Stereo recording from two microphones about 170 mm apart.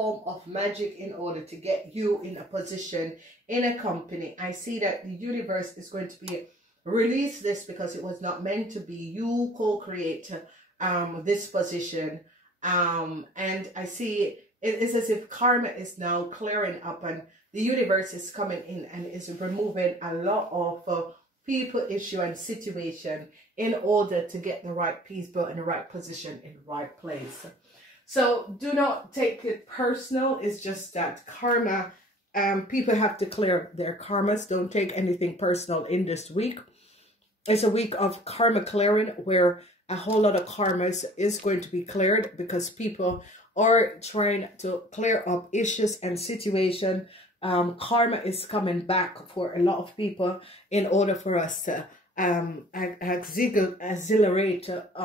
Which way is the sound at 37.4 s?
40° left (ahead or behind).